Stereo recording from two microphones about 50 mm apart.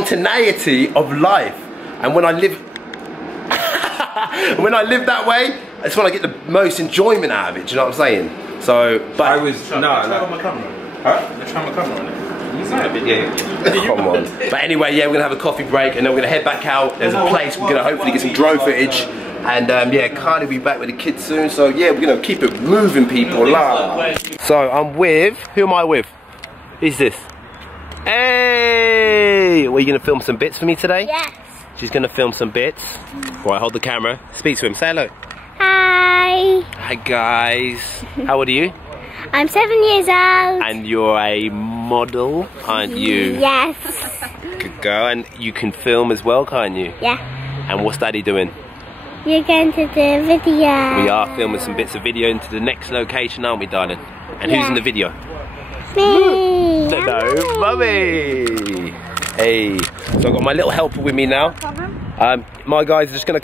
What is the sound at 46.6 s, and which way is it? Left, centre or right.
Speech, left.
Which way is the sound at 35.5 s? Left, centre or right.
Centre.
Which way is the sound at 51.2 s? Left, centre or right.
Centre.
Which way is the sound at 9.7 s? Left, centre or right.
Centre.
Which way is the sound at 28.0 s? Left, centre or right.
Left.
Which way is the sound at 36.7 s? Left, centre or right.
Left.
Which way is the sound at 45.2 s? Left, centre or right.
Centre.